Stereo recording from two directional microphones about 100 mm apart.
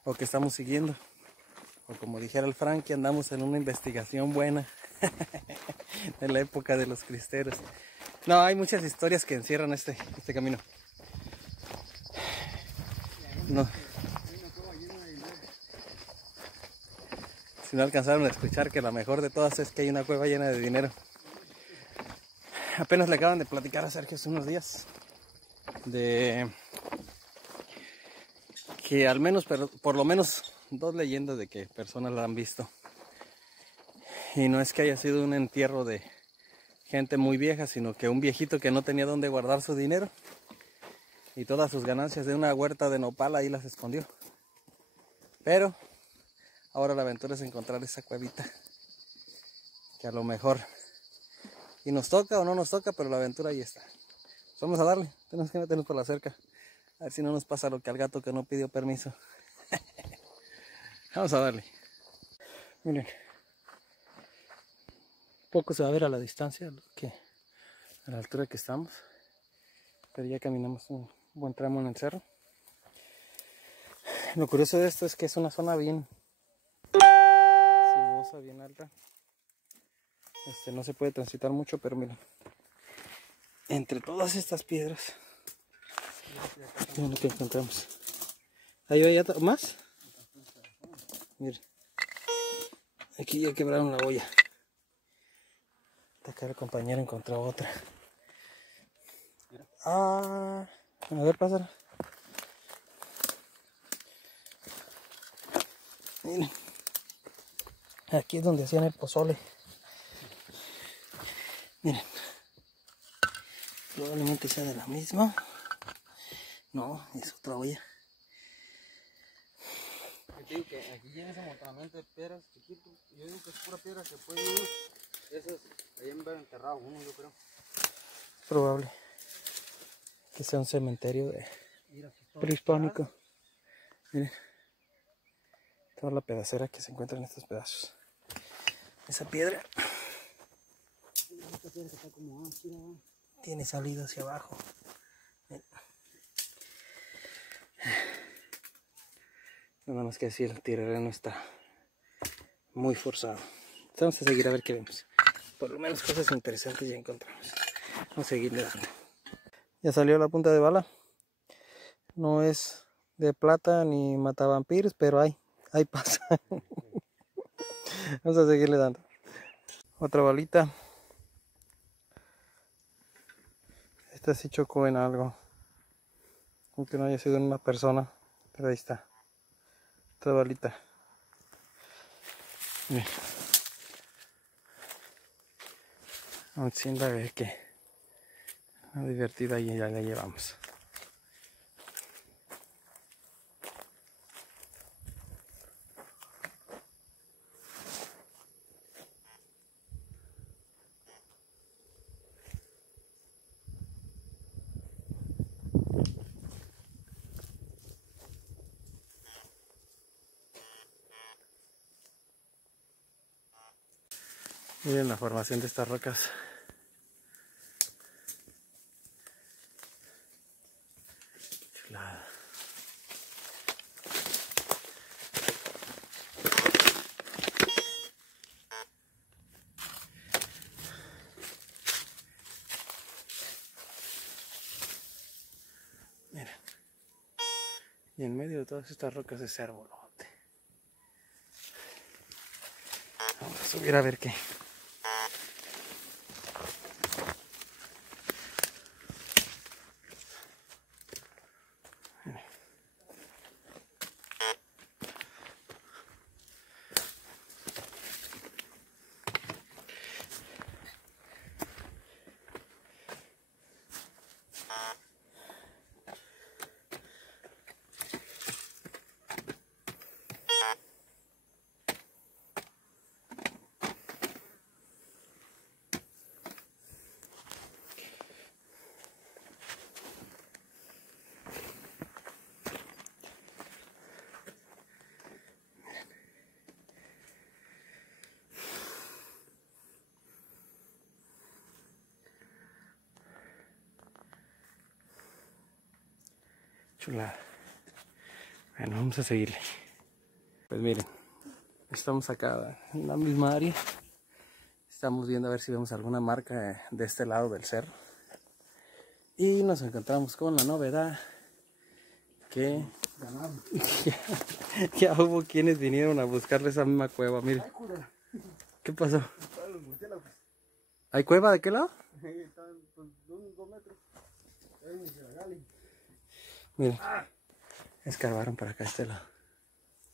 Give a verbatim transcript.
o que estamos siguiendo. O como dijera el Frankie, andamos en una investigación buena de la época de los cristeros. No, hay muchas historias que encierran este, este camino. No. Si no alcanzaron a escuchar que la mejor de todas es que hay una cueva llena de dinero. Apenas le acaban de platicar a Sergio hace unos días de que al menos, pero por lo menos dos leyendas de que personas la han visto. Y no es que haya sido un entierro de gente muy vieja, sino que un viejito que no tenía dónde guardar su dinero y todas sus ganancias de una huerta de nopal ahí las escondió. Pero ahora la aventura es encontrar esa cuevita, que a lo mejor y nos toca o no nos toca, pero la aventura ahí está. Pues vamos a darle, tenemos que meternos por la cerca, a ver si no nos pasa lo que al gato que no pidió permiso. Vamos a darle. Miren, poco se va a ver a la distancia, que a la altura que estamos, pero ya caminamos un buen tramo en el cerro. Lo curioso de esto es que es una zona bien sinuosa, bien alta. Este, no se puede transitar mucho, pero miren, entre todas estas piedras, miren lo que encontramos. ¿Ahí hay más? Miren, aquí ya quebraron la olla. Acá el compañero encontró otra. Ah, a ver, pásala. Miren, aquí es donde hacían el pozole. Miren, probablemente sea de la misma. No, es otra olla. Digo que aquí llena ese amontonamiento de piedras chiquitos. Yo digo que es pura piedra que puede ir. Esas ahí en ver enterrado uno, yo creo. Es probable que sea un cementerio de prehispánico. Miren, toda la pedacera que se encuentra en estos pedazos. Esa piedra tiene salida hacia abajo. Miren. Nada más que decir, el terreno está muy forzado. Vamos a seguir a ver qué vemos. Por lo menos cosas interesantes ya encontramos. Vamos a seguirle dando. Ya salió la punta de bala. No es de plata ni matavampiros, pero hay, ahí pasa. Vamos a seguirle dando. Otra balita. Esta sí chocó en algo. Aunque no haya sido en una persona. Pero ahí está. Esta balita. Miren. Vamos a ver que una divertida y ya la llevamos. Miren la formación de estas rocas. Chulada. Miren. Y en medio de todas estas rocas es arbolote. Vamos a subir a ver qué. Chulada. Bueno, vamos a seguirle. Pues miren, estamos acá en la misma área. Estamos viendo a ver si vemos alguna marca de este lado del cerro. Y nos encontramos con la novedad que ya, ya hubo quienes vinieron a buscarle esa misma cueva. Miren. ¿Qué pasó? ¿Hay cueva de qué lado? Miren, escarbaron para acá este lado.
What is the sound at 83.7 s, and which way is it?
Speech, centre (ahead or behind).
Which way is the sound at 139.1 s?
25° left (ahead or behind).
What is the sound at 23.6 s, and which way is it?
Speech, 30° right (ahead or behind).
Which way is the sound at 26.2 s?
15° right (ahead or behind).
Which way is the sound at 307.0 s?
20° left (ahead or behind).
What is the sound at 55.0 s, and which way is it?
Speech, 55° right (ahead or behind).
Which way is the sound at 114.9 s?
40° left (ahead or behind).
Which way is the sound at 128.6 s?
40° left (ahead or behind).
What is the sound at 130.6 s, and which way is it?
Speech, 60° left (ahead or behind).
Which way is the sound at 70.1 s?
25° left (ahead or behind).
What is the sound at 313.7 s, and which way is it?
Speech, 30° left (ahead or behind).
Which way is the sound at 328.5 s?
35° left (ahead or behind).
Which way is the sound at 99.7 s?
25° left (ahead or behind).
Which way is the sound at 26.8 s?
Centre (ahead or behind).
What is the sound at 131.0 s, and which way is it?
Speech, 40° left (ahead or behind).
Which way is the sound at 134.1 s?
30° left (ahead or behind).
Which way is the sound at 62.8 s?
10° left (ahead or behind).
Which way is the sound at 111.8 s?
55° left (ahead or behind).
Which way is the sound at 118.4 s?
30° left (ahead or behind).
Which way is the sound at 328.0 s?
20° left (ahead or behind).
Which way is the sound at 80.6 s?
30° left (ahead or behind).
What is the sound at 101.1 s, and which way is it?
Speech, 45° left (ahead or behind).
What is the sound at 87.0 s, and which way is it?
Speech, 40° left (ahead or behind).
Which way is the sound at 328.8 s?
55° left (ahead or behind).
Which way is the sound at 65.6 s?
55° left (ahead or behind).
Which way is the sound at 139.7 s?
25° left (ahead or behind).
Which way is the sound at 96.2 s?
40° left (ahead or behind).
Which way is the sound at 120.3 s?
35° left (ahead or behind).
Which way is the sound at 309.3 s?
45° left (ahead or behind).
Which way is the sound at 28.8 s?
20° right (ahead or behind).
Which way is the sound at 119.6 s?
55° left (ahead or behind).